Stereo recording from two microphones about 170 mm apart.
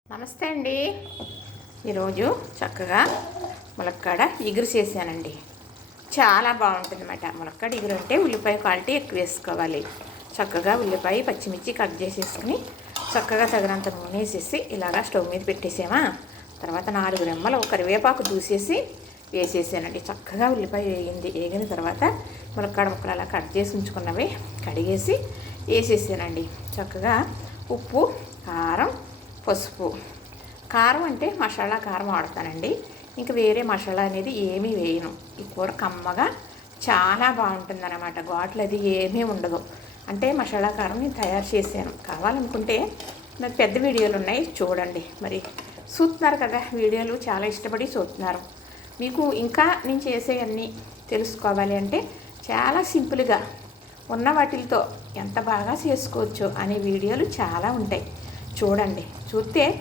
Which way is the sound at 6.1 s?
15° left (ahead or behind).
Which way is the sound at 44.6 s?
25° left (ahead or behind).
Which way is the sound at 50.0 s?
60° left (ahead or behind).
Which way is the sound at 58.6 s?
35° left (ahead or behind).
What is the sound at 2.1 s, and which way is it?
Speech, 10° left (ahead or behind).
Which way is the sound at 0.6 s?
55° left (ahead or behind).